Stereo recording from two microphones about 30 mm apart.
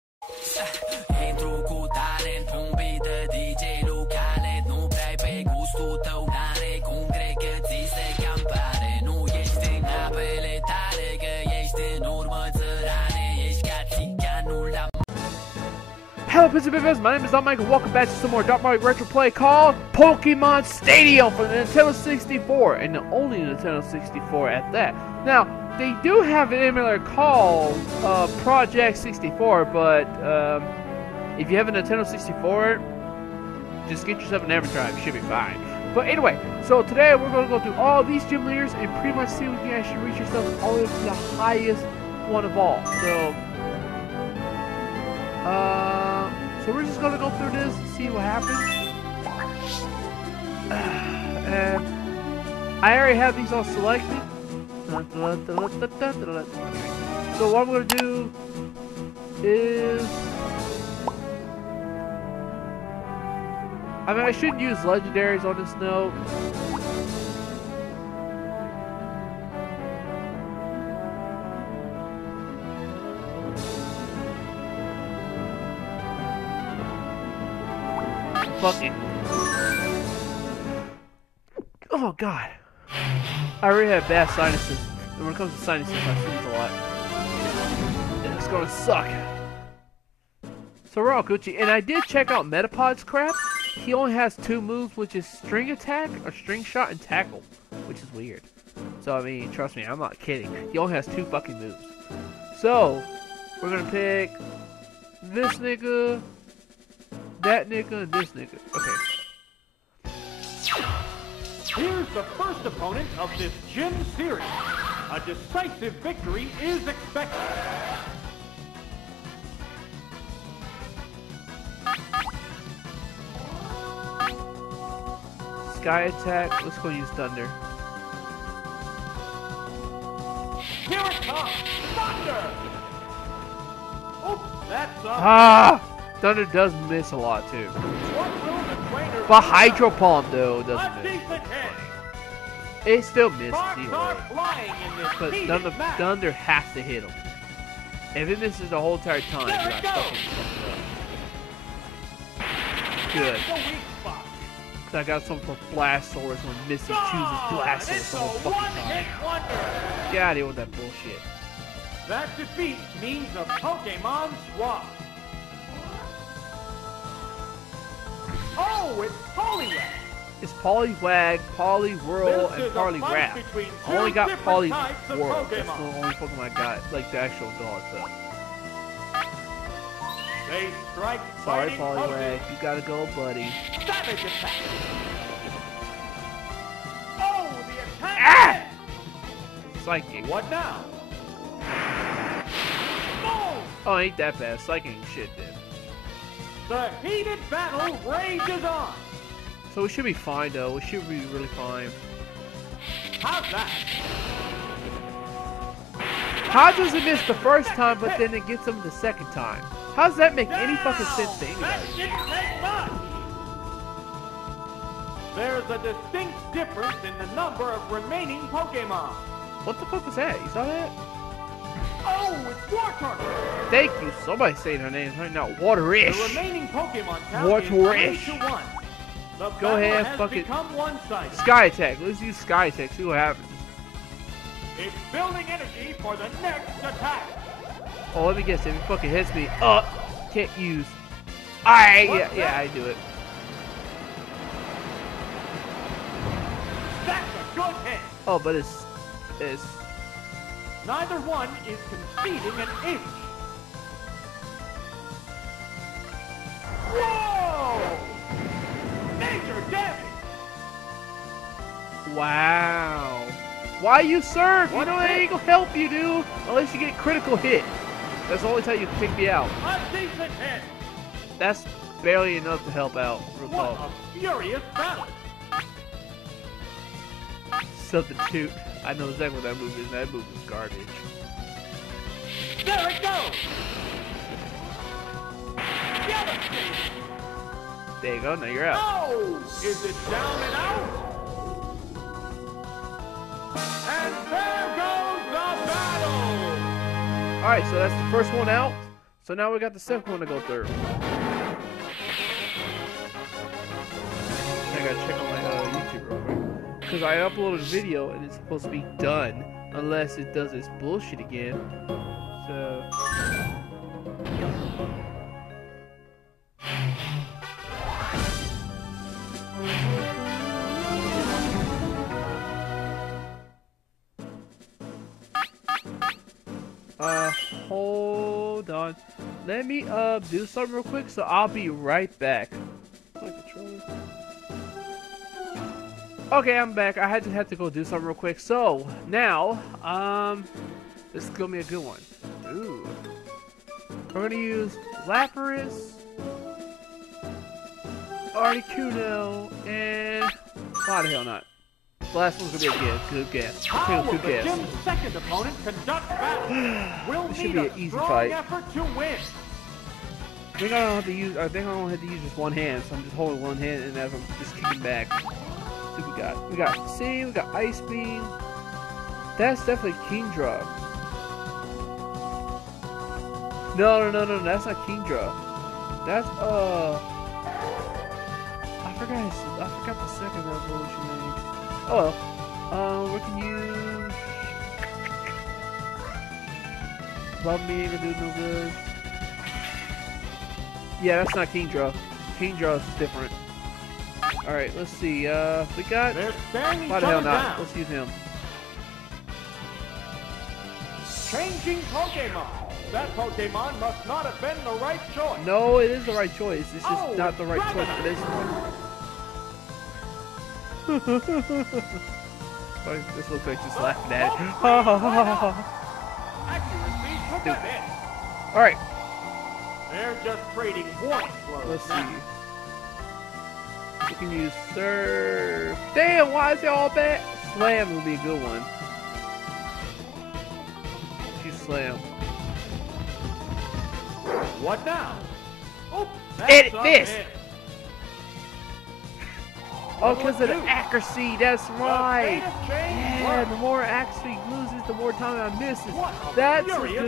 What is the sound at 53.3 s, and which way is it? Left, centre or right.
Music, centre.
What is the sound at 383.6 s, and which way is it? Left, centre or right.
Music, right.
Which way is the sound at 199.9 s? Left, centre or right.
Centre.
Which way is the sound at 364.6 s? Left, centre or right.
Right.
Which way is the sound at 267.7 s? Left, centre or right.
Right.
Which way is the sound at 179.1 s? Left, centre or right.
Right.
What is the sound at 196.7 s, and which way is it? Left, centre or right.
Speech, right.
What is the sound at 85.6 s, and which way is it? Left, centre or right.
Speech, centre.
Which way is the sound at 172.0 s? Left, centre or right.
Right.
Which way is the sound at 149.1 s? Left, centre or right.
Right.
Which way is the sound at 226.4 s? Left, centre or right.
Right.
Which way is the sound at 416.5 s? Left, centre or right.
Right.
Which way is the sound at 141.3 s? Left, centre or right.
Right.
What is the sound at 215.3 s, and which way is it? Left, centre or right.
Music, right.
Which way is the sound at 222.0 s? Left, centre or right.
Right.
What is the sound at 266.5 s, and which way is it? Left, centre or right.
A man's voice, centre.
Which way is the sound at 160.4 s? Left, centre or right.
Centre.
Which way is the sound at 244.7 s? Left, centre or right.
Right.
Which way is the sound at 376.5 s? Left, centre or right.
Right.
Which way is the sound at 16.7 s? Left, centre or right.
Centre.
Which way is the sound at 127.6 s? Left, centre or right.
Right.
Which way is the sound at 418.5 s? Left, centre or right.
Centre.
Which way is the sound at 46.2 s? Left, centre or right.
Right.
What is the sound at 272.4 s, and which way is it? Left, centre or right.
Speech, right.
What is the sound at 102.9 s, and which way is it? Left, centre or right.
Music, right.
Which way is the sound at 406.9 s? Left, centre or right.
Right.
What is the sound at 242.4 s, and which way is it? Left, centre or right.
Speech, centre.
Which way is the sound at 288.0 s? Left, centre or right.
Centre.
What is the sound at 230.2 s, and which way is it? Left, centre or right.
Speech, right.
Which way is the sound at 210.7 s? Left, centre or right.
Right.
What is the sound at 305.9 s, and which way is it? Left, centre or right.
Music, right.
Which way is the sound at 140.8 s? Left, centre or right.
Right.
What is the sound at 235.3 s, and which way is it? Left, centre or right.
Music, right.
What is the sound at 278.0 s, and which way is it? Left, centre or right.
Speech, right.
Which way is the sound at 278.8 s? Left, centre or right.
Right.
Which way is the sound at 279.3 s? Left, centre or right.
Right.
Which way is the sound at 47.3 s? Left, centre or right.
Right.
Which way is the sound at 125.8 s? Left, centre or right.
Centre.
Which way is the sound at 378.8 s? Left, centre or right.
Right.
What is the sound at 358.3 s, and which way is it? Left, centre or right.
Speech, right.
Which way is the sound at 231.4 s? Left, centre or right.
Centre.